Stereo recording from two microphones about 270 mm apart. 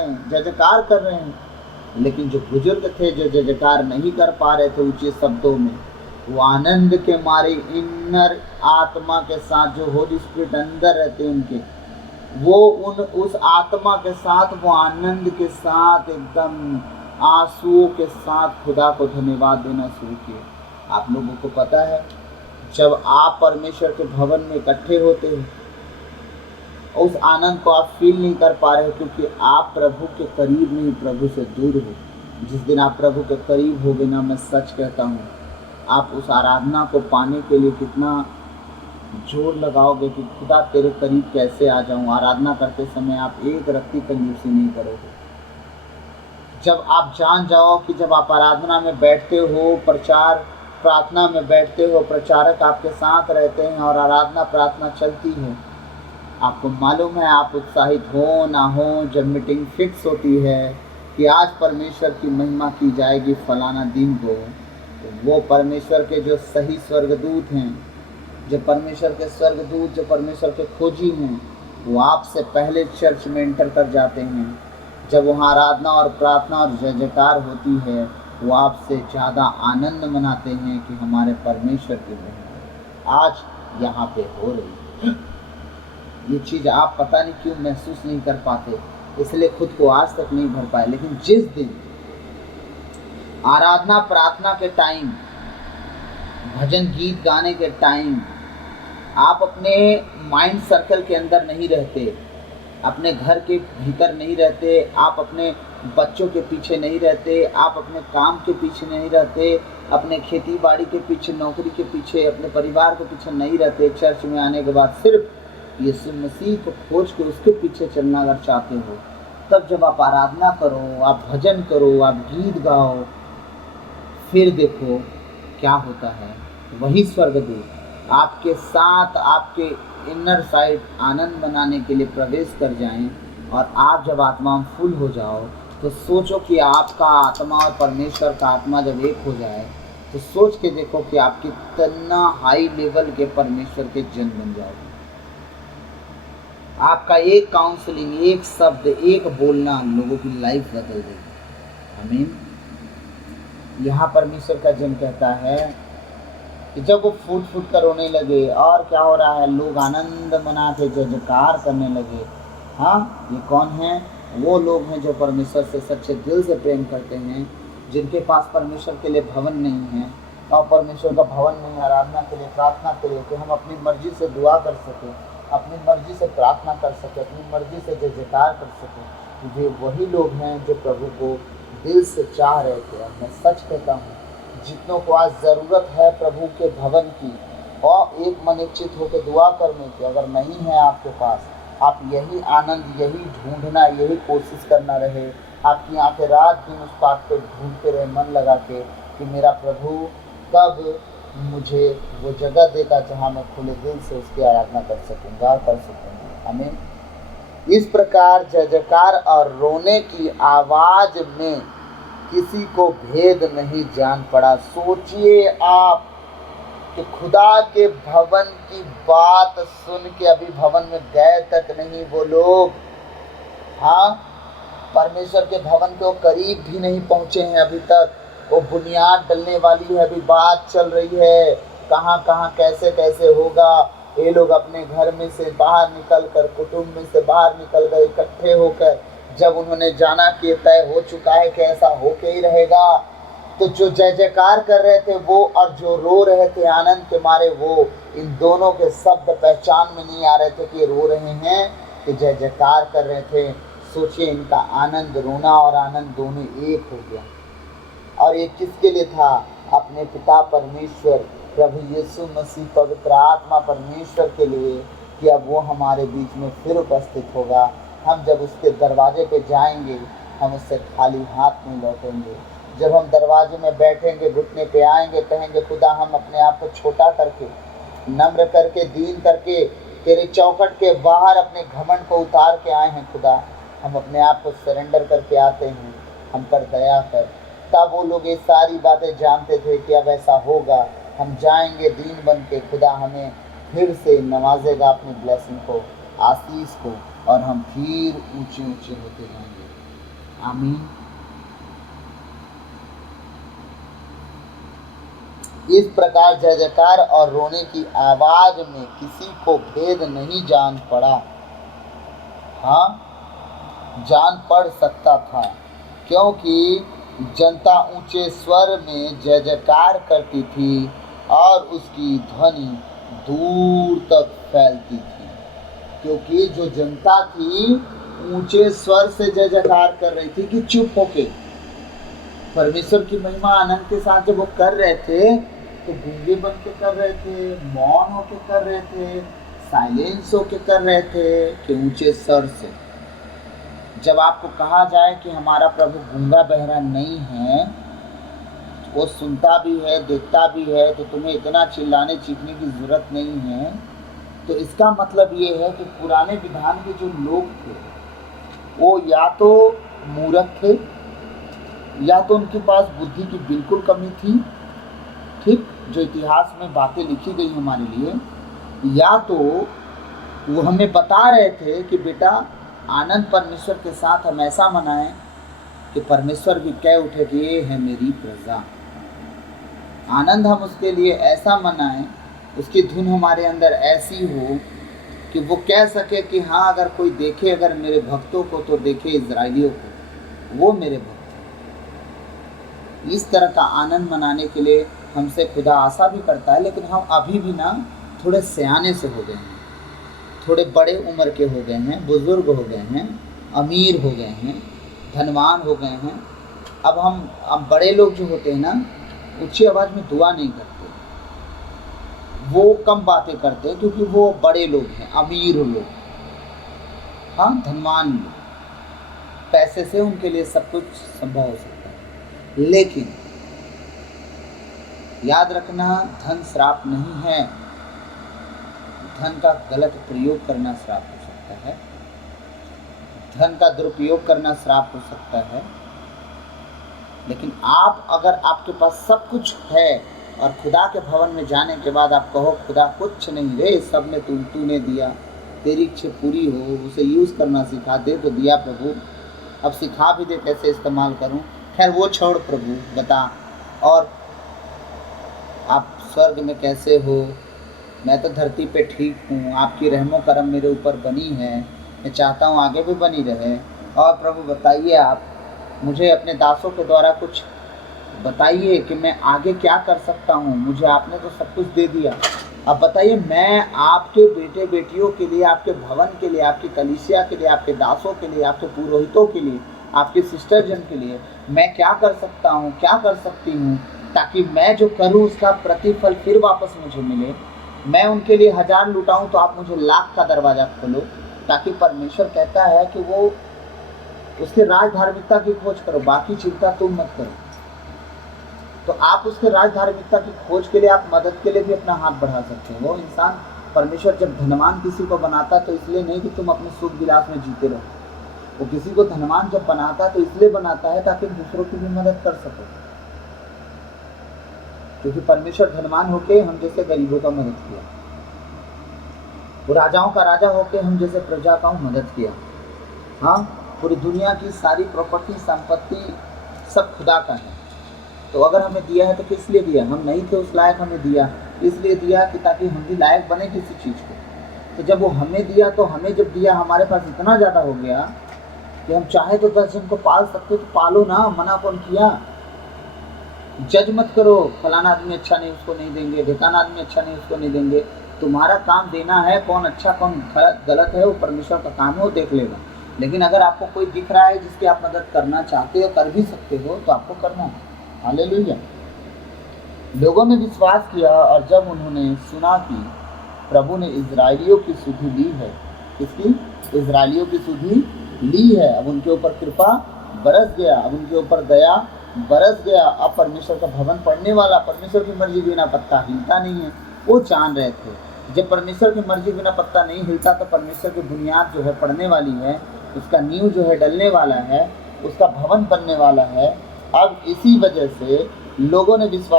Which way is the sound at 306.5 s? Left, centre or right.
Centre.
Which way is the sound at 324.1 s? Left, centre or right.
Left.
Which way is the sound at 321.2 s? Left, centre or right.
Left.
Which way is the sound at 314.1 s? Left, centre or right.
Left.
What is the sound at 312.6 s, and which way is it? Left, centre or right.
Speech, left.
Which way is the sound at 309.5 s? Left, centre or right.
Centre.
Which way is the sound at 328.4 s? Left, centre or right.
Left.